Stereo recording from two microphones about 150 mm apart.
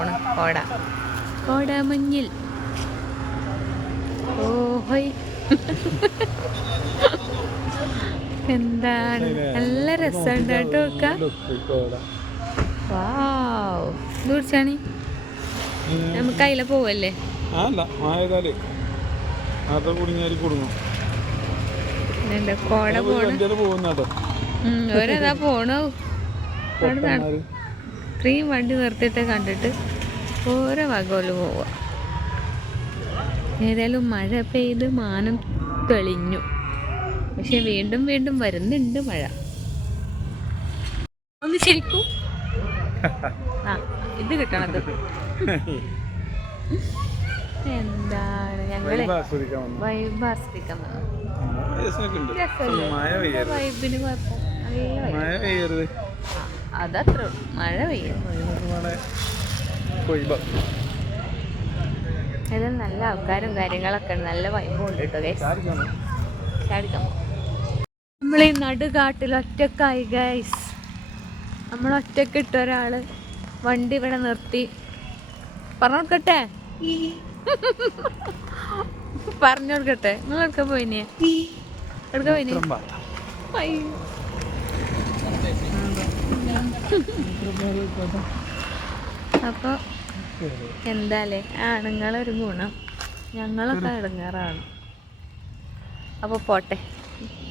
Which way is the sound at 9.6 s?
Centre (ahead or behind).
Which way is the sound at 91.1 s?
20° left (ahead or behind).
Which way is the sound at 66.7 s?
5° right (ahead or behind).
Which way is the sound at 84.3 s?
90° left.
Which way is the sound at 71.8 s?
Centre (ahead or behind).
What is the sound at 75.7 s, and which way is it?
Speech, 10° right (ahead or behind).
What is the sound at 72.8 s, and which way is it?
Speech, 20° right (ahead or behind).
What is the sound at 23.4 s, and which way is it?
Speech, 40° right (ahead or behind).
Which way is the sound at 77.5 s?
5° right (ahead or behind).